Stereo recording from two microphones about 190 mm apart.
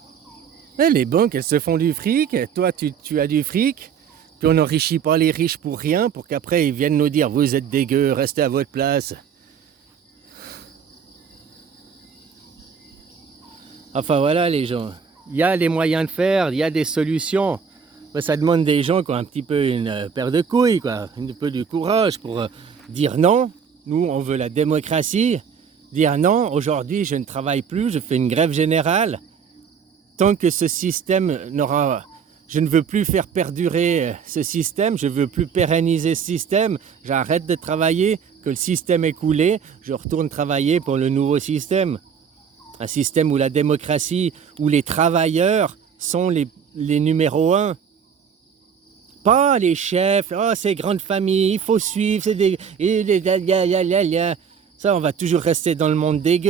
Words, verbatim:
Eh, les banques, elles se font du fric. Toi, tu, tu as du fric. Puis on n'enrichit pas les riches pour rien, pour qu'après ils viennent nous dire « Vous êtes dégueux, restez à votre place ». Enfin voilà les gens, il y a des moyens de faire, il y a des solutions. Mais ça demande des gens qui ont un petit peu une paire de couilles, quoi, un peu du courage pour dire non. Nous, on veut la démocratie. Dire non, aujourd'hui je ne travaille plus, je fais une grève générale. Tant que ce système n'aura... Je ne veux plus faire perdurer ce système, je ne veux plus pérenniser ce système. J'arrête de travailler, que le système est coulé, je retourne travailler pour le nouveau système. Un système où la démocratie, où les travailleurs sont les, les numéros un. Pas les chefs, oh, ces grandes familles, il faut suivre, c'est des... Ça, on va toujours rester dans le monde dégueu.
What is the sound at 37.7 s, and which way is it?
Speech, 40° right (ahead or behind).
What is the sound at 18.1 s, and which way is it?
Speech, 20° right (ahead or behind).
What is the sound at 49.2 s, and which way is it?
Speech, 40° right (ahead or behind).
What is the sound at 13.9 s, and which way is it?
Speech, 30° right (ahead or behind).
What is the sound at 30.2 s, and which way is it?
Speech, 40° right (ahead or behind).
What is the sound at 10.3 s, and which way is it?
Cricket, 55° right (ahead or behind).